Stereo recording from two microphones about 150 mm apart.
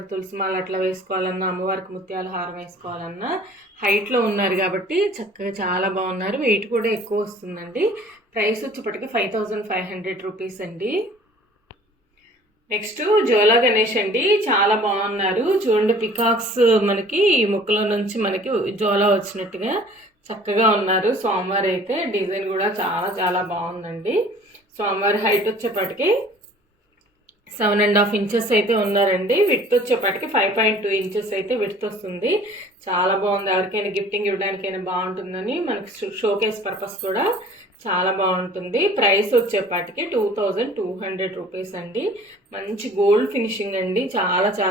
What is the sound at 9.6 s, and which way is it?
A woman's voice, 75° right (ahead or behind).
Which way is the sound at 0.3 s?
80° right.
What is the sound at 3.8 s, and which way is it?
A woman's voice, 70° right (ahead or behind).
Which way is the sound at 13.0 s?
55° right (ahead or behind).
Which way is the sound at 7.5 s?
75° right (ahead or behind).